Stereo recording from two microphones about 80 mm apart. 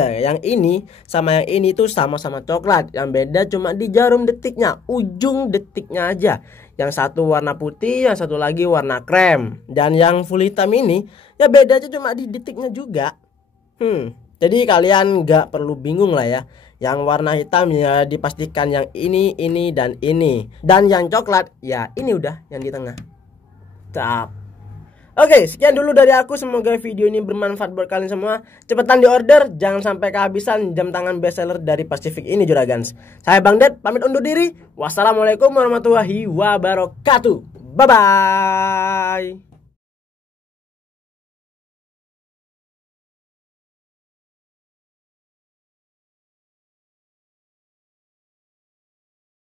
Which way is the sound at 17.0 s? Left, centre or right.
Left.